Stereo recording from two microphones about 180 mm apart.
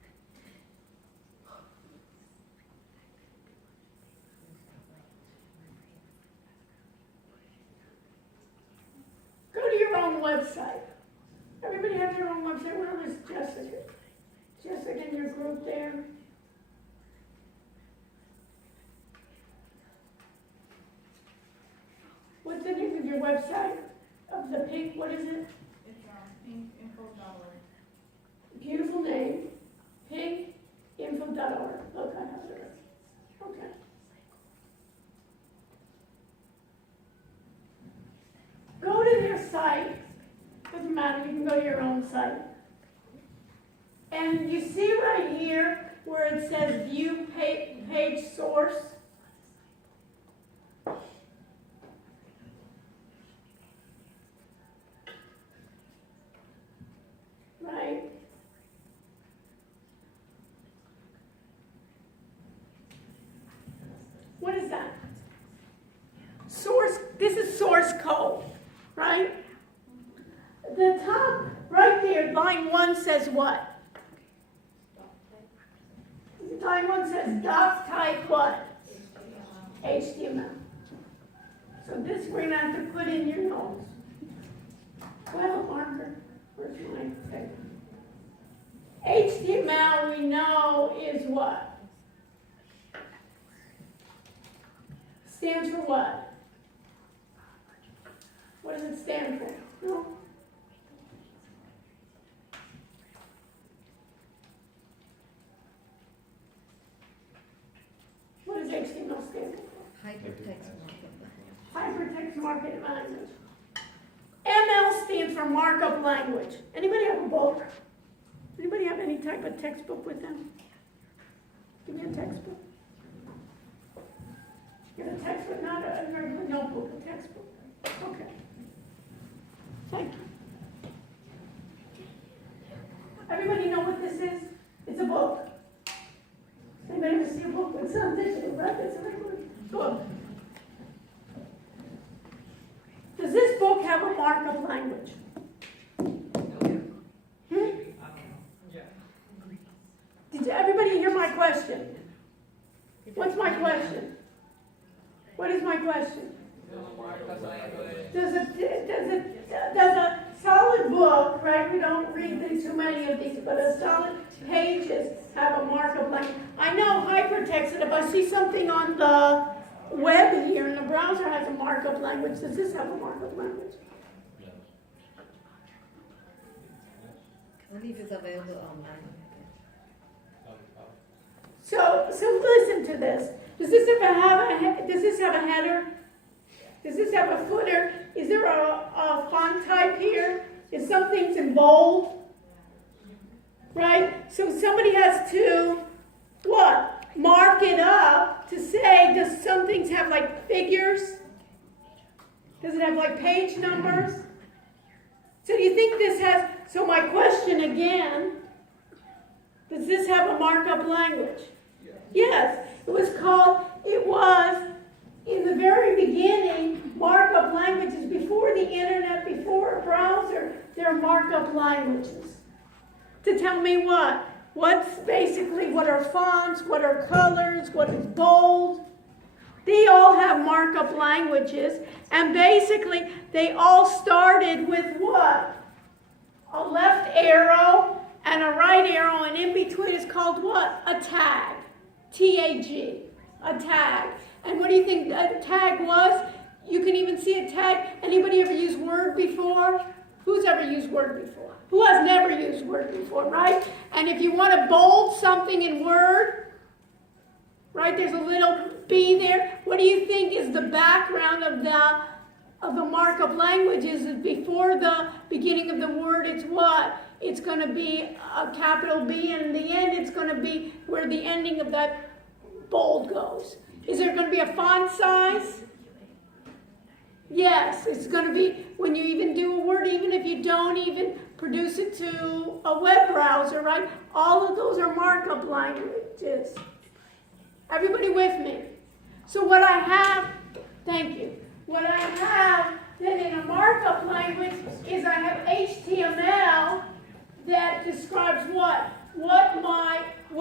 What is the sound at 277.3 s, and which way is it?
A woman's voice, 25° right (ahead or behind).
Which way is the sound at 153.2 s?
5° right (ahead or behind).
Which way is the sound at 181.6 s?
15° right (ahead or behind).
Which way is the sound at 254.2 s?
25° right (ahead or behind).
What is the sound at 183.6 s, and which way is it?
Speech, 35° right (ahead or behind).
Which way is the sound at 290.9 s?
25° left (ahead or behind).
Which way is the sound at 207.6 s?
35° right (ahead or behind).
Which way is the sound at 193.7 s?
40° right (ahead or behind).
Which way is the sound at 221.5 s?
25° left (ahead or behind).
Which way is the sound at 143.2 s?
10° right (ahead or behind).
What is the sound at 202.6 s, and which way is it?
A woman's voice, 50° right (ahead or behind).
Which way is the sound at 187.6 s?
50° right (ahead or behind).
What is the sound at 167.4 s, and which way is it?
A woman's voice, 35° left (ahead or behind).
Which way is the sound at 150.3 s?
15° right (ahead or behind).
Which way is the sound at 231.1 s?
5° right (ahead or behind).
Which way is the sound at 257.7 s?
25° right (ahead or behind).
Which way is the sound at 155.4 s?
10° right (ahead or behind).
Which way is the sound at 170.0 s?
15° right (ahead or behind).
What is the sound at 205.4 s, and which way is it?
A woman's voice, 55° right (ahead or behind).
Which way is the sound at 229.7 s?
Centre (ahead or behind).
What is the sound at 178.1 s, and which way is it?
A woman's voice, 45° left (ahead or behind).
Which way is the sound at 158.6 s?
Centre (ahead or behind).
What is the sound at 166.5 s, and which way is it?
A woman's voice, 45° left (ahead or behind).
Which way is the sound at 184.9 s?
50° right (ahead or behind).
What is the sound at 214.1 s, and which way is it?
Speech, centre (ahead or behind).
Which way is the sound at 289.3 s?
20° right (ahead or behind).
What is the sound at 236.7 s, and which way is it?
A woman's voice, 5° left (ahead or behind).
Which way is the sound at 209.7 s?
35° right (ahead or behind).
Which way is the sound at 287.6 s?
20° right (ahead or behind).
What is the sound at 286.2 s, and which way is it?
Child singing, 15° right (ahead or behind).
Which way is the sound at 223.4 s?
Centre (ahead or behind).